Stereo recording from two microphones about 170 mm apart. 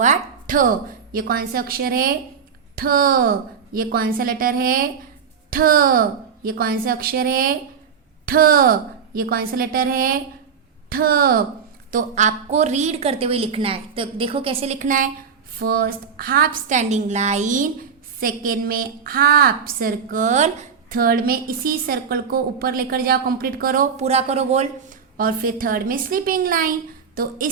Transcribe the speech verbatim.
ठ, ये कौन सा अक्षर है? ठ। ये कौन सा लेटर है? ठ। ये कौन सा अक्षर है? ठ। ये कौन सा लेटर है? ठ। तो आपको रीड करते हुए लिखना है। तो देखो कैसे लिखना है। First half standing line, second में हाफ सर्कल, थर्ड में इसी सर्कल को ऊपर लेकर जाओ, कंप्लीट करो, पूरा करो गोल, और फिर थर्ड में स्लीपिंग लाइन। तो इस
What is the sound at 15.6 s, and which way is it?
A woman's voice, 60° right (ahead or behind).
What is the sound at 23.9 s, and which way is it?
A woman's voice, 40° right (ahead or behind).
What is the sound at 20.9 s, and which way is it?
A woman's voice, 60° right (ahead or behind).